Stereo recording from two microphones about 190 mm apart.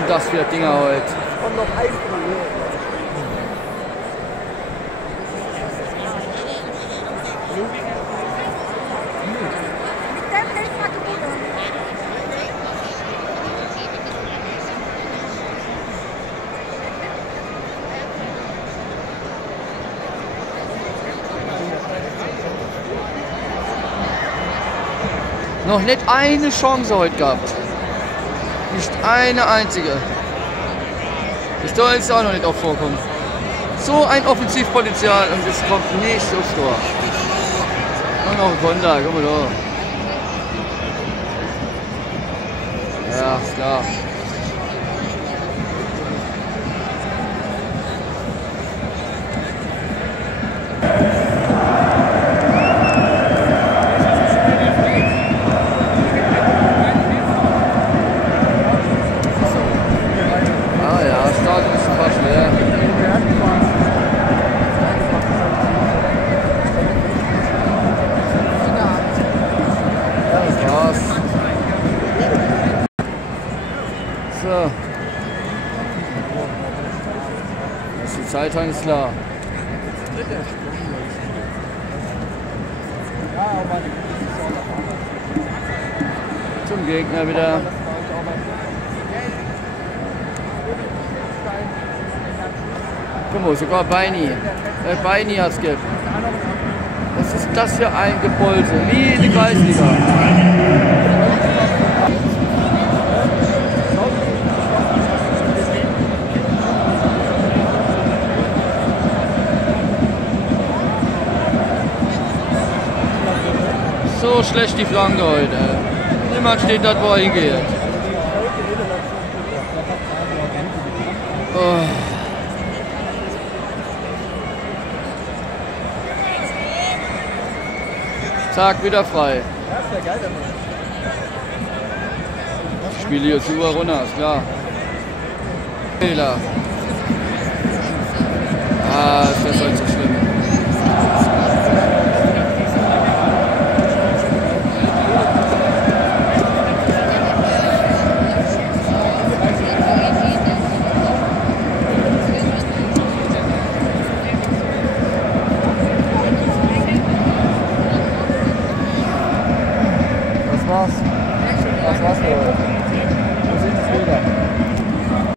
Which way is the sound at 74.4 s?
10° right (ahead or behind).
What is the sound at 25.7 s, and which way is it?
Speech, 5° left (ahead or behind).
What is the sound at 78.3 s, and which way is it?
Speech, centre (ahead or behind).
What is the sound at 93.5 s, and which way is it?
Speech, centre (ahead or behind).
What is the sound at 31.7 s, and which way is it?
Speech, centre (ahead or behind).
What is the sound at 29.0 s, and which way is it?
Speech, centre (ahead or behind).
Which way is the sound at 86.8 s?
5° right (ahead or behind).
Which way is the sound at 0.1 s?
Centre (ahead or behind).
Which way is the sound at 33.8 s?
Centre (ahead or behind).